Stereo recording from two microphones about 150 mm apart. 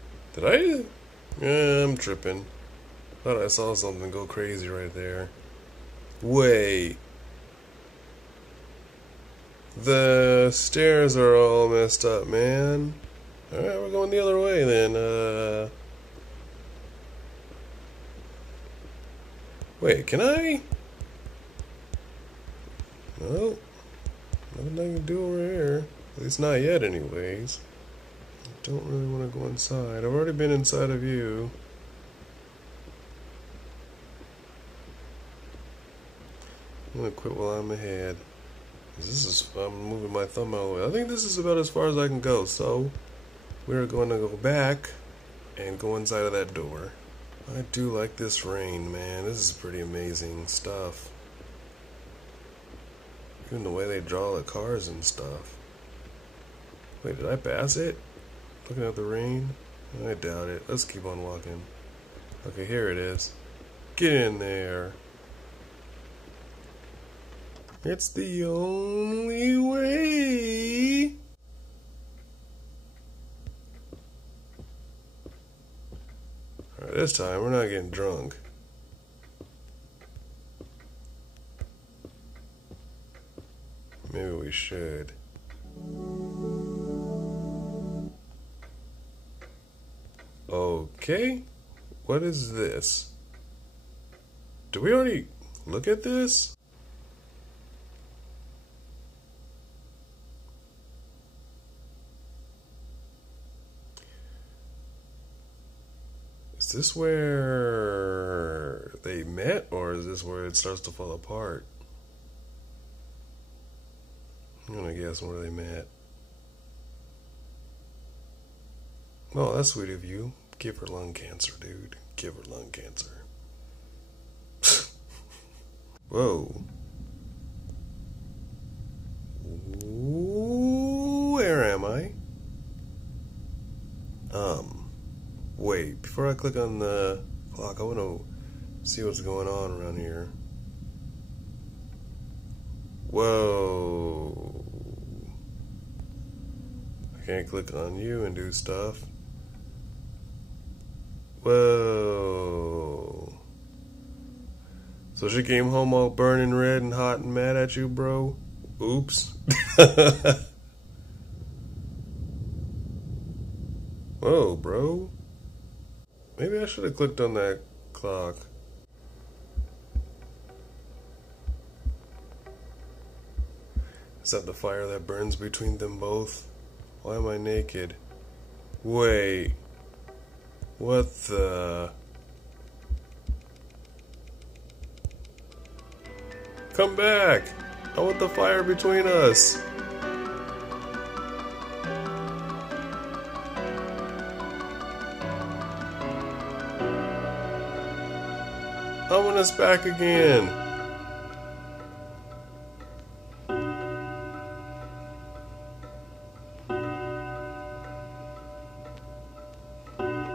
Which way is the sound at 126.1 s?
10° right (ahead or behind).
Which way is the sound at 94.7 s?
10° right (ahead or behind).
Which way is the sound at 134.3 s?
10° right (ahead or behind).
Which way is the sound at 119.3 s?
10° right (ahead or behind).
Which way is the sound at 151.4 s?
15° right (ahead or behind).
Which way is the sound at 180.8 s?
10° right (ahead or behind).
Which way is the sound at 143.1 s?
15° right (ahead or behind).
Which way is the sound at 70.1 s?
10° right (ahead or behind).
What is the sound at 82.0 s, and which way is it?
Tick-tock, centre (ahead or behind).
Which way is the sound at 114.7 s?
10° right (ahead or behind).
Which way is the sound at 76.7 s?
10° right (ahead or behind).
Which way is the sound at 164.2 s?
10° right (ahead or behind).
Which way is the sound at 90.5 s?
10° right (ahead or behind).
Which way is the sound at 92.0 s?
15° right (ahead or behind).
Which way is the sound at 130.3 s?
10° right (ahead or behind).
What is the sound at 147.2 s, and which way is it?
Speech, 15° right (ahead or behind).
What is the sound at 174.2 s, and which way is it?
Speech, 15° right (ahead or behind).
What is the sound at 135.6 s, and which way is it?
Speech, 15° right (ahead or behind).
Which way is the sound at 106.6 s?
15° right (ahead or behind).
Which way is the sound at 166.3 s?
10° right (ahead or behind).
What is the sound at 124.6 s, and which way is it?
Sneeze, 10° right (ahead or behind).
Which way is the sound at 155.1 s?
15° right (ahead or behind).